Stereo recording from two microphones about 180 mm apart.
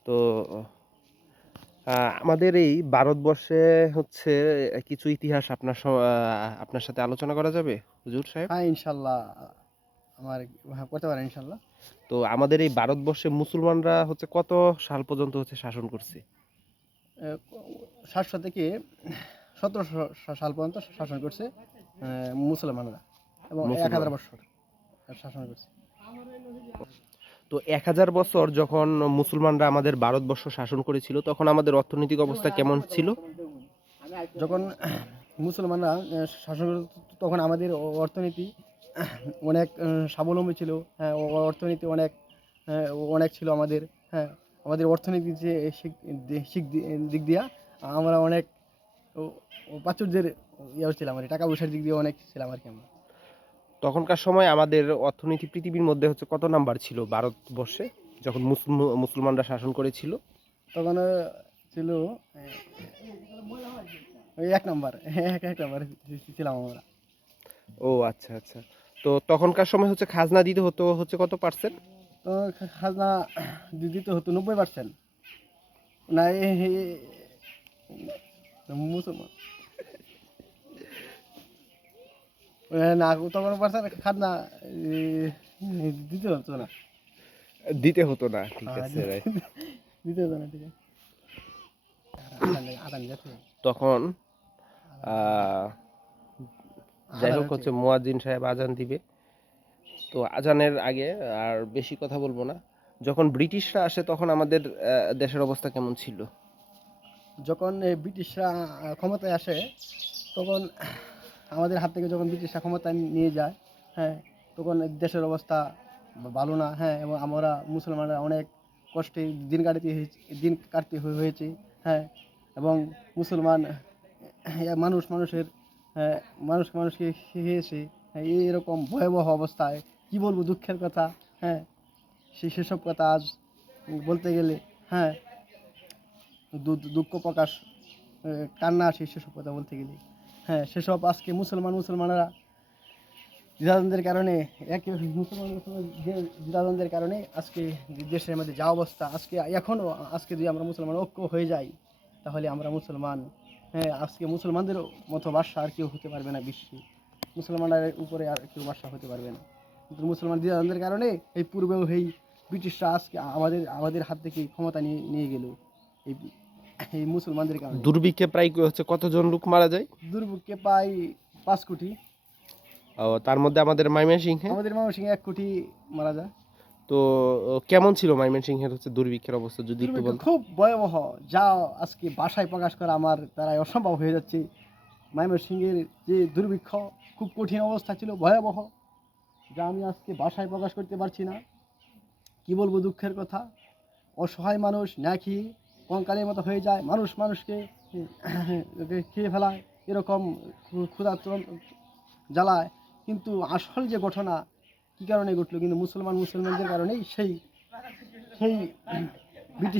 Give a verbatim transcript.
তো আমাদের এই ভারতবর্ষে হচ্ছে কিছু ইতিহাস আপনার আপনার সাথে আলোচনা করা যাবে হুজুর সাহেব? হ্যাঁ ইনশাল্লাহ, আমার করতে পারেন ইনশাল্লাহ। তো আমাদের এই ভারতবর্ষে মুসলমানরা হচ্ছে কত সাল পর্যন্ত হচ্ছে শাসন করছে? সাতশো থেকে সতেরোশো সাল পর্যন্ত শাসন করছে মুসলমানরা, এবং এক হাজার বছর শাসন করছে। তো এক হাজার বছর যখন মুসলমানরা আমাদের ভারতবর্ষ শাসন করেছিল তখন আমাদের অর্থনৈতিক অবস্থা কেমন ছিল? যখন মুসলমানরা শাসন করত তখন আমাদের অর্থনীতি অনেক স্বাবলম্বী ছিল। হ্যাঁ, অর্থনীতি অনেক অনেক ছিল আমাদের। হ্যাঁ, আমাদের অর্থনীতি যে শিখ দিক দিয়া আমরা অনেক প্রাচুর্যের ইয়ে ছিলাম, আর টাকা পয়সার দিক দিয়ে অনেক ছিলাম আর কি। আমরা তখনকার সময় আমাদের অর্থনীতি পৃথিবীর মধ্যে হচ্ছে কত নাম্বার ছিল ভারতবর্ষে যখন মুসলমানরা শাসন করেছিল? তখন ছিল এক নাম্বার এক এক নাম্বার ছিলাম আমরা। ও আচ্ছা আচ্ছা। তো তখনকার সময় হচ্ছে খাজনা দিতে হতো হচ্ছে কত পার্সেন্ট? তো খাজনা দিতে হতো নব্বই পার্সেন্ট। না মুসলমান না তখন পার্সেন্ট খাজনা দিতে হতো না দিতে হতো না ঠিক আছে দিতে হতো না ঠিক আছে। তখন যাই হোক হচ্ছে মুয়াজ্জিন সাহেব আজান দিবে, তো আজানের আগে আর বেশি কথা বলবো না। যখন ব্রিটিশরা আসে তখন আমাদের দেশের অবস্থা কেমন ছিল? যখন ব্রিটিশরা ক্ষমতায় আসে তখন আমাদের হাত থেকে যখন ব্রিটিশরা ক্ষমতায় নিয়ে যায়, হ্যাঁ, তখন দেশের অবস্থা ভালো না। হ্যাঁ, এবং আমরা মুসলমানরা অনেক কষ্টে দিন কাটতে দিন কাটতে হয়েছে। হ্যাঁ, এবং মুসলমান মানুষ মানুষের মানুষ মানুষকে খেয়েছে এরকম ভয়াবহ অবস্থায় কি বলবো, দুঃখের কথা। হ্যাঁ, সেই সেসব কথা আজ বলতে গেলে হ্যাঁ দুঃখ প্রকাশ, কান্না আসে সেসব কথা বলতে গেলে। হ্যাঁ, সেসব আজকে মুসলমান মুসলমানরা দ্বিধাদ্বন্দ্বের কারণে এক মুসলমান মুসলমান দ্বিধাদ্বন্দ্বের কারণে আজকে দেশের মধ্যে যা অবস্থা আজকে এখনও আজকে যদি আমরা মুসলমান ঐক্য হয়ে যাই তাহলে আমরা মুসলমান, হ্যাঁ, আজকে মুসলমানদের মতো বাদশা আর কেউ হতে পারবে না বিশ্বে, মুসলমানদের উপরে আর কেউ বাদশা হতে পারবে না। কিন্তু মুসলমান দ্বিধাদ্বন্দ্বের কারণে এই পূর্বেও এই ব্রিটিশরা আজকে আমাদের আমাদের হাত থেকে ক্ষমতা নিয়ে নিয়ে গেল এই এই মুসলমানদের কারণে। দুর্ভিক্ষে প্রায় হচ্ছে কতজন লোক মারা যায়? দুর্ভিক্ষে প্রায় পাঁচ কোটি। ও, তার মধ্যে আমাদের ময়মনসিংহে আমাদের ময়মনসিংহে এক কোটি মারা যায়। তো কেমন ছিল ময়মনসিংহের হচ্ছে দুর্ভিক্ষের অবস্থা যদি একটু বলতেন? খুব ভয়াবহ, যা আজকে ভাষায় প্রকাশ করা আমার দ্বারা অসম্ভব হয়ে যাচ্ছে। ময়মনসিংহের যে দুর্ভিক্ষ খুব কঠিন অবস্থা ছিল, ভয়াবহ, যা আমি আজকে ভাষায় প্রকাশ করতে পারছি না। কি বলবো, দুঃখের কথা। অসহায় মানুষ না খেয়ে কঙ্কালের মতো হয়ে যায়, মানুষ মানুষকে খেয়ে ফেলায়, এরকম ক্ষুধা জ্বালায়। কিন্তু আসল যে ঘটনা কী কারণে ঘটলো, কিন্তু মুসলমান মুসলমানদের কারণেই সেই সেই ব্রিটিশ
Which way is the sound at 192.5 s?
5° left (ahead or behind).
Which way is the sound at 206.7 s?
10° left (ahead or behind).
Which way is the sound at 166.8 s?
5° left (ahead or behind).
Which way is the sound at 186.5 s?
Centre (ahead or behind).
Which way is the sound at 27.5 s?
5° left (ahead or behind).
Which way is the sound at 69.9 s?
10° left (ahead or behind).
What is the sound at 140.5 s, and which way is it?
Speech, 5° left (ahead or behind).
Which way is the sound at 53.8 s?
5° left (ahead or behind).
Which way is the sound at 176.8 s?
10° left (ahead or behind).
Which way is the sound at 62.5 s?
55° left (ahead or behind).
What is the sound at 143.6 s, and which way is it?
Speech, 5° left (ahead or behind).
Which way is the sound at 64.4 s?
5° right (ahead or behind).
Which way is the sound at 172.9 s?
5° left (ahead or behind).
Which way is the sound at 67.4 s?
10° left (ahead or behind).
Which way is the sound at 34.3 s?
5° right (ahead or behind).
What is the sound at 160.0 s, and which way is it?
Speech, 5° right (ahead or behind).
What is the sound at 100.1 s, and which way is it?
Speech, 5° left (ahead or behind).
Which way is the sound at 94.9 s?
10° left (ahead or behind).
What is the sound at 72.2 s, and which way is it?
Speech, 15° right (ahead or behind).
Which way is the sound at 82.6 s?
Centre (ahead or behind).